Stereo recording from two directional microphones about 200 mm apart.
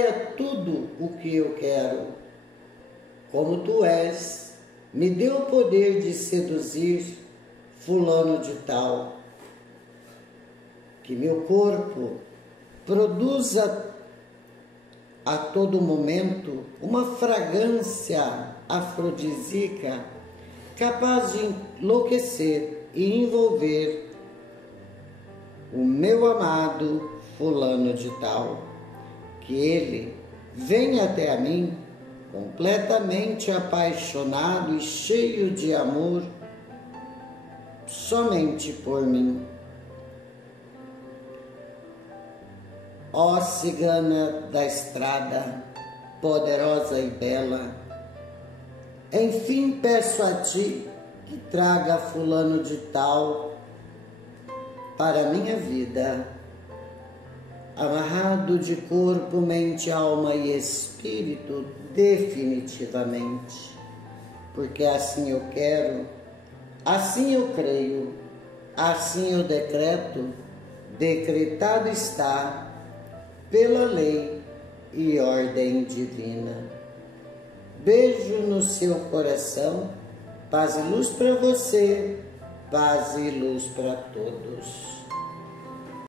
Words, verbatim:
É tudo o que eu quero. Como tu és, me dê o poder de seduzir fulano de tal. Que meu corpo produza a todo momento uma fragrância afrodisíaca capaz de enlouquecer e envolver o meu amado fulano de tal. Que ele venha até a mim completamente apaixonado e cheio de amor somente por mim. Ó cigana da estrada, poderosa e bela, enfim peço a ti que traga fulano de tal para a minha vida, amarrado de corpo, mente, alma e espírito definitivamente, porque assim eu quero, assim eu creio, assim eu decreto, decretado está pela lei e ordem divina. Beijo no seu coração, paz e luz para você, paz e luz para todos.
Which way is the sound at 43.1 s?
25° right (ahead or behind).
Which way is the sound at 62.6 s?
20° right (ahead or behind).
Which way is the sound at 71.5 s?
20° right (ahead or behind).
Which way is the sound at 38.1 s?
25° right (ahead or behind).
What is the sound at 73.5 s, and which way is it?
A woman's voice, 20° right (ahead or behind).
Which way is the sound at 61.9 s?
15° right (ahead or behind).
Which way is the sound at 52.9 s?
20° right (ahead or behind).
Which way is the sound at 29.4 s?
30° right (ahead or behind).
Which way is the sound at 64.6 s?
25° right (ahead or behind).